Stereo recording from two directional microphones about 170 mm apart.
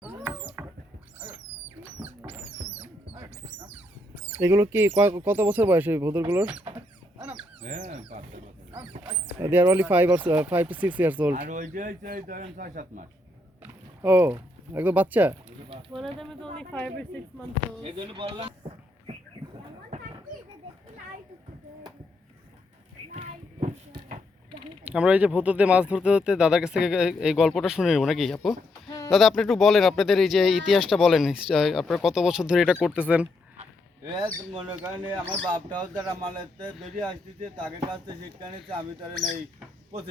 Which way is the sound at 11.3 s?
45° right (ahead or behind).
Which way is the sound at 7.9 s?
40° right (ahead or behind).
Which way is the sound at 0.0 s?
10° right (ahead or behind).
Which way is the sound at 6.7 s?
10° right (ahead or behind).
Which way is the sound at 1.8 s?
10° right (ahead or behind).